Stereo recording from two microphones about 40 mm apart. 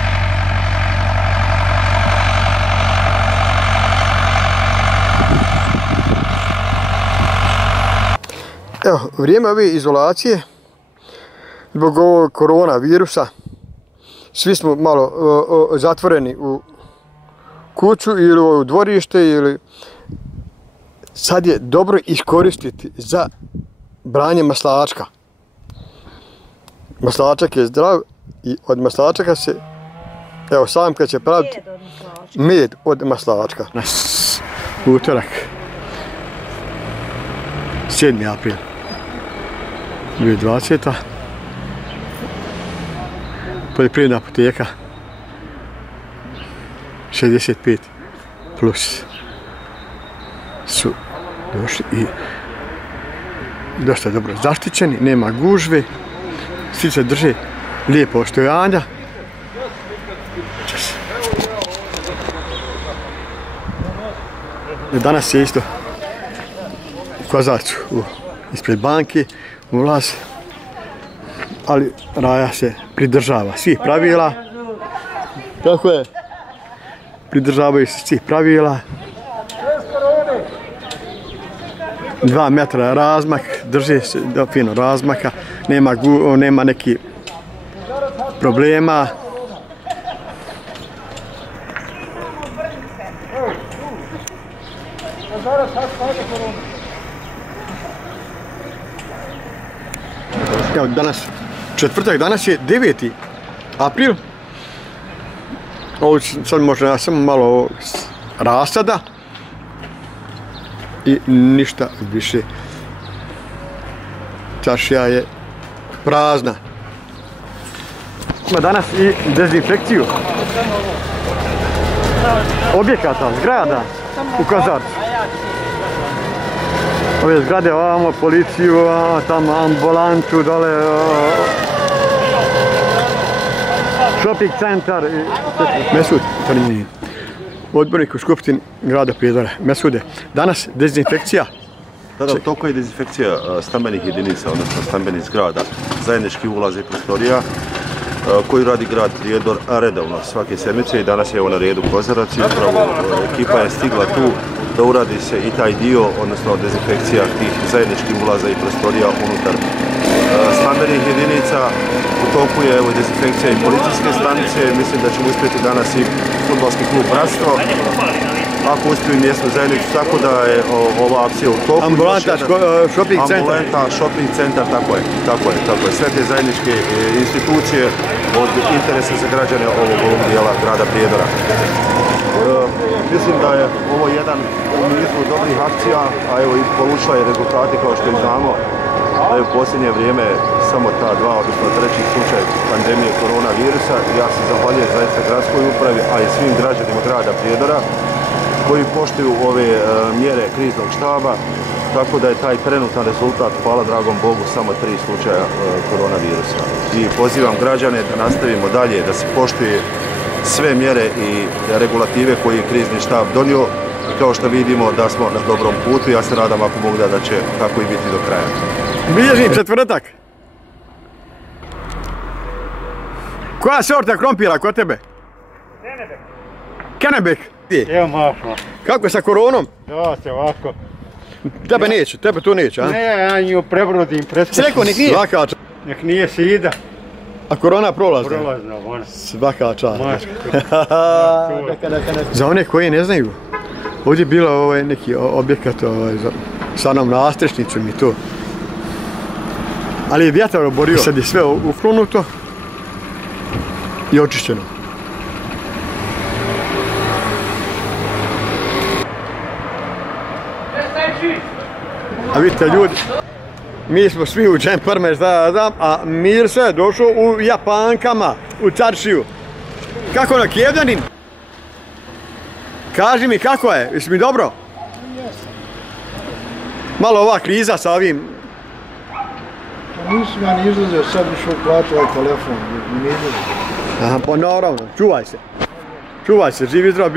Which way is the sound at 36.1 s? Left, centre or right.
Left.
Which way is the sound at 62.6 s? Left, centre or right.
Right.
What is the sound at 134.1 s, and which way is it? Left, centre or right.
Speech, right.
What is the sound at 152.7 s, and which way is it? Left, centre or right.
Speech, centre.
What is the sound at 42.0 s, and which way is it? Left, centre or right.
Vehicle, centre.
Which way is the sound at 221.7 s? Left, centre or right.
Left.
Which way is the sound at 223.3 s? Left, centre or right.
Centre.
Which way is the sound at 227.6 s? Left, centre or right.
Centre.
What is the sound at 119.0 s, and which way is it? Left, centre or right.
Speech, left.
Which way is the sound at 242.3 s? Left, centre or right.
Centre.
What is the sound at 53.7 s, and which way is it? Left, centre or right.
Speech, centre.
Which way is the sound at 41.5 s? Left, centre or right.
Left.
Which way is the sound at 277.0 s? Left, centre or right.
Centre.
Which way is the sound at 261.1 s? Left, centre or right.
Right.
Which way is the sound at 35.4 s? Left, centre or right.
Left.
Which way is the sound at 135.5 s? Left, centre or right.
Centre.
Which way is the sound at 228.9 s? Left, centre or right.
Centre.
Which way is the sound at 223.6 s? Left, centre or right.
Centre.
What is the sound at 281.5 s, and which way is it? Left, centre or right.
Speech, left.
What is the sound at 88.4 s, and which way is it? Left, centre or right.
A man's voice, centre.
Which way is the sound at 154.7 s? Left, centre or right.
Centre.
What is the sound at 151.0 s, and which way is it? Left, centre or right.
Speech, centre.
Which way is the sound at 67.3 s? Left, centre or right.
Centre.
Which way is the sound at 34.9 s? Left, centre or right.
Centre.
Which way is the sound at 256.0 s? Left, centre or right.
Left.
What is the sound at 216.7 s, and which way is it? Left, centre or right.
Speech, right.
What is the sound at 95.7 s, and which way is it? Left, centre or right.
Speech, left.